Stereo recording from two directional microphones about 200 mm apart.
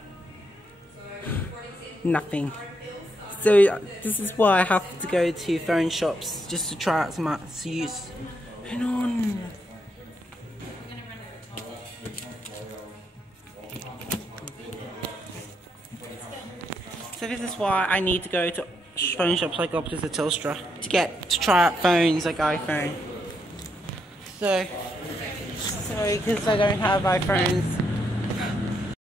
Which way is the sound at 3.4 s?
5° left (ahead or behind).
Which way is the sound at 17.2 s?
5° left (ahead or behind).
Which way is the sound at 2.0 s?
5° left (ahead or behind).